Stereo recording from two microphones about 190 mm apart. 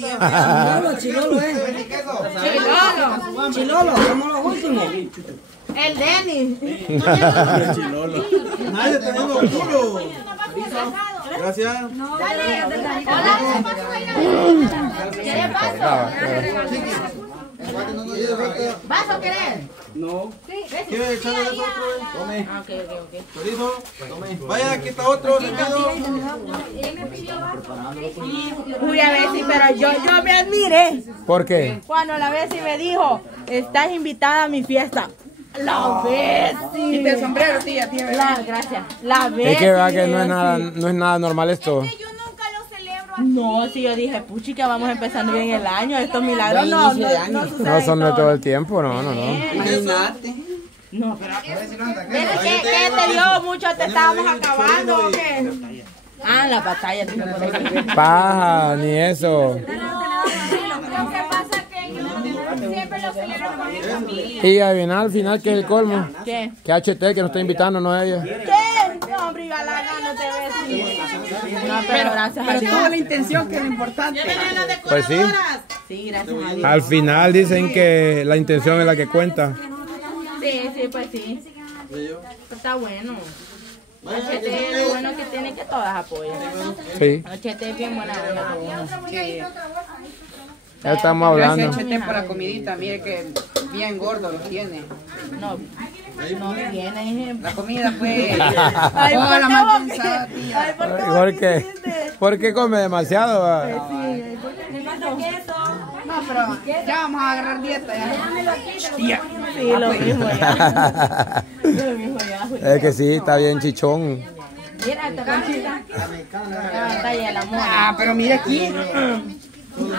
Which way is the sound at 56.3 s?
50° left (ahead or behind).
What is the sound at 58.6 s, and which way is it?
Speech, 25° right (ahead or behind).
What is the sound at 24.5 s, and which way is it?
A woman's voice, 5° right (ahead or behind).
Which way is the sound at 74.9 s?
5° left (ahead or behind).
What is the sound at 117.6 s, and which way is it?
A woman's voice, 15° right (ahead or behind).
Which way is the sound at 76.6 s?
50° right (ahead or behind).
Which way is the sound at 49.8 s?
20° left (ahead or behind).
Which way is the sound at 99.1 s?
10° right (ahead or behind).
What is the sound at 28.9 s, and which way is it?
Speech, 60° left (ahead or behind).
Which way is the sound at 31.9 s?
Centre (ahead or behind).